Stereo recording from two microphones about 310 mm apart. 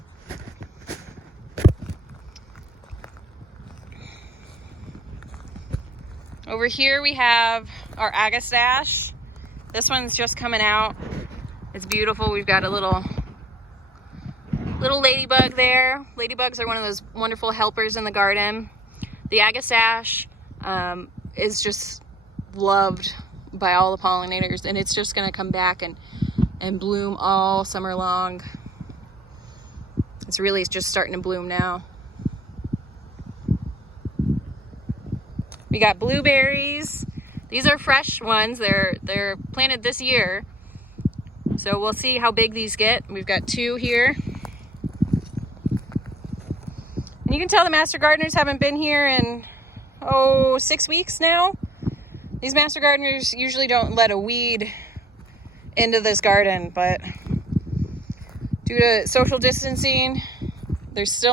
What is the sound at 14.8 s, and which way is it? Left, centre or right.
Speech, centre.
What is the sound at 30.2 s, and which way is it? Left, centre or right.
Speech, centre.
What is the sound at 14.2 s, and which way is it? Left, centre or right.
Livestock, centre.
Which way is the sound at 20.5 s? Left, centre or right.
Centre.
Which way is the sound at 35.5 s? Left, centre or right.
Centre.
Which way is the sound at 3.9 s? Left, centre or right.
Right.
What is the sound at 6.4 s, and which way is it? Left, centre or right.
Speech, centre.